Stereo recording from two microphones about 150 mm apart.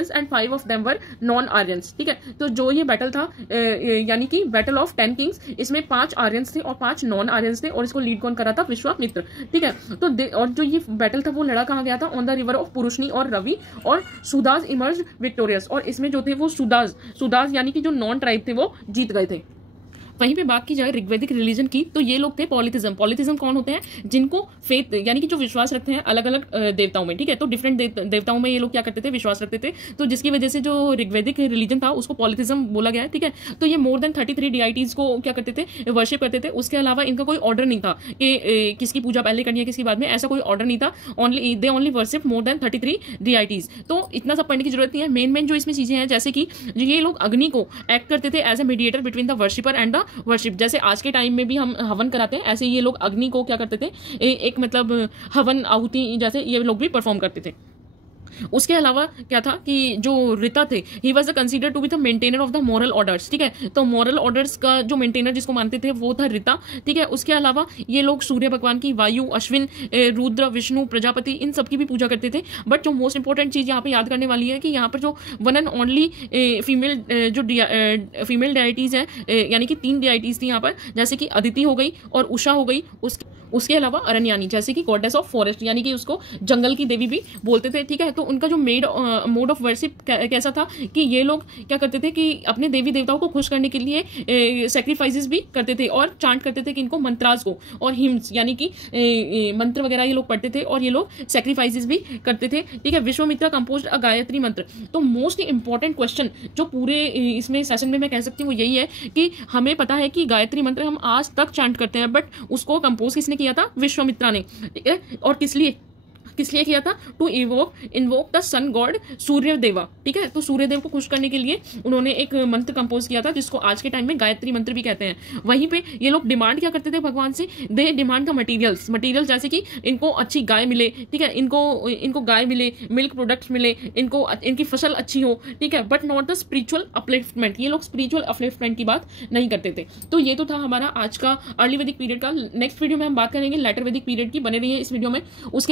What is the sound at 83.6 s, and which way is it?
A woman's voice, 55° right (ahead or behind).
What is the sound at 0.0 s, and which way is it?
A woman's voice, 25° right (ahead or behind).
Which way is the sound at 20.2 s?
55° right (ahead or behind).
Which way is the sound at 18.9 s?
20° right (ahead or behind).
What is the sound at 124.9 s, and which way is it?
A woman's voice, 70° right (ahead or behind).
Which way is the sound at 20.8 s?
65° right (ahead or behind).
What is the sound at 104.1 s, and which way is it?
A woman's voice, 65° right (ahead or behind).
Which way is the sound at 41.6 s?
55° right (ahead or behind).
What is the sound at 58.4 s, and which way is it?
A woman's voice, 80° right.